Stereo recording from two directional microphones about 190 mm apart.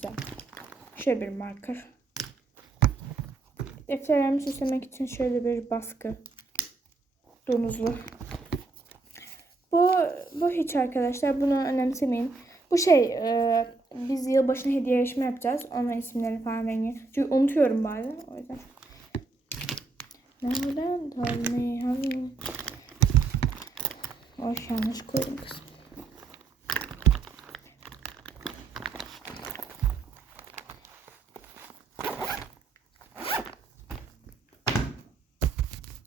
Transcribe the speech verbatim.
Şöyle bir marker. Defterlerimi süslemek için şöyle bir baskı. Donuzlu. Bu, bu hiç arkadaşlar. Bunu önemsemeyin. Bu şey e, biz yılbaşına hediye yarışma yapacağız. Onun isimlerini falan rengi. Çünkü unutuyorum bazen. O yüzden. Nereden dalmayı Hoş yanlış koydum kızım.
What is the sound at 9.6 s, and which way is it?
A woman's voice, 15° left (ahead or behind).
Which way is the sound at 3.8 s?
10° left (ahead or behind).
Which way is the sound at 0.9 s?
10° left (ahead or behind).